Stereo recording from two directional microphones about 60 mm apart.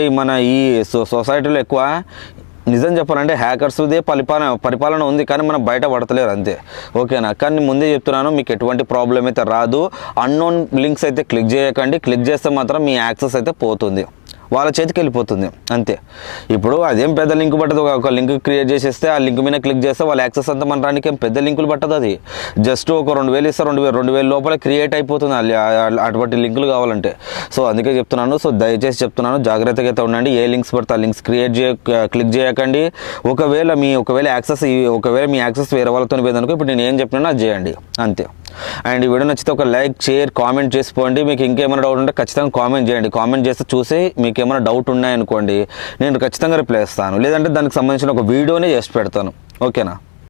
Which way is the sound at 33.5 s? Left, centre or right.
Left.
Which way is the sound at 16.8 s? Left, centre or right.
Left.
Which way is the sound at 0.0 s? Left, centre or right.
Left.